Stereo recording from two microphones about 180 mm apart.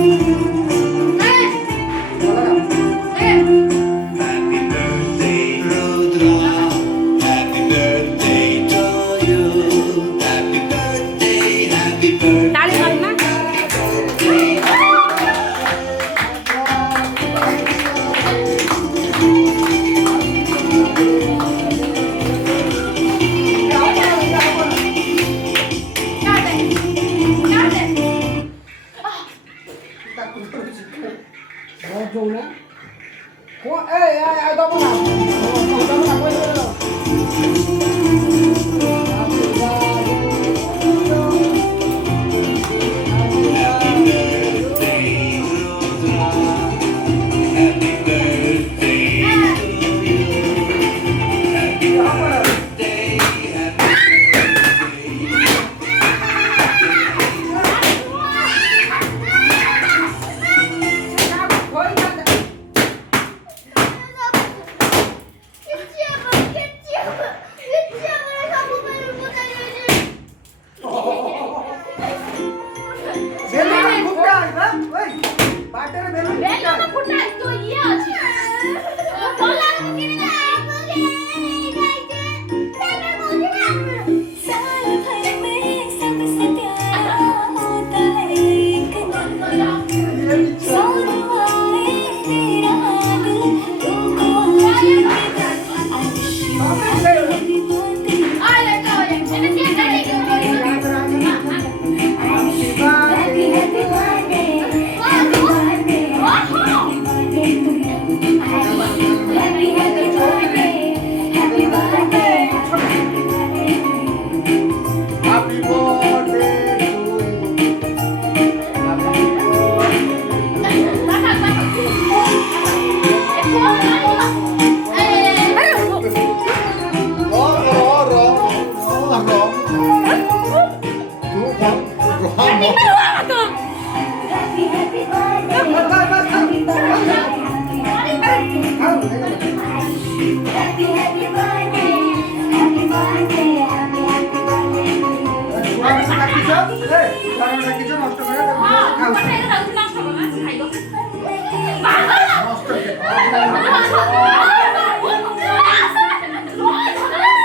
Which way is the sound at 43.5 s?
35° left (ahead or behind).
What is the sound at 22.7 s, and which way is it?
Music, 40° left (ahead or behind).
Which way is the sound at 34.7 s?
20° left (ahead or behind).